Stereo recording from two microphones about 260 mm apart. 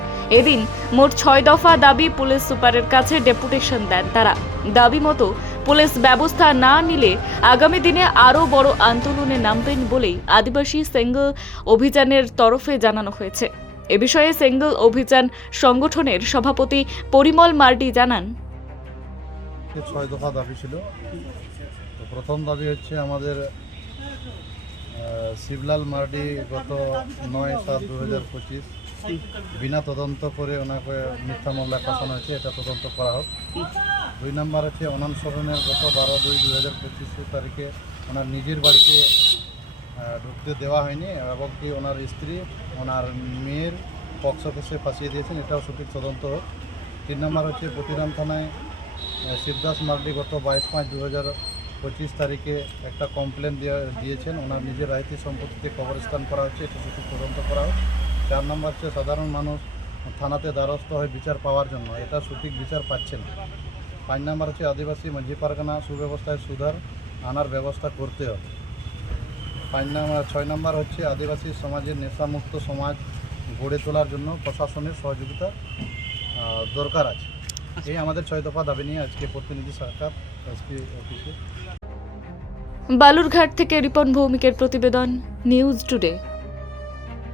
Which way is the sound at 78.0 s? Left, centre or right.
Left.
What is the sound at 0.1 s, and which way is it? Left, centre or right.
A woman's voice, centre.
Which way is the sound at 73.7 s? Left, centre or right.
Left.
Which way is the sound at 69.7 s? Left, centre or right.
Left.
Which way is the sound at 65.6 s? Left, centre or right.
Left.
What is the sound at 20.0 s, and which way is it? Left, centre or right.
Speech, left.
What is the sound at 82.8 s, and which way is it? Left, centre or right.
A woman's voice, centre.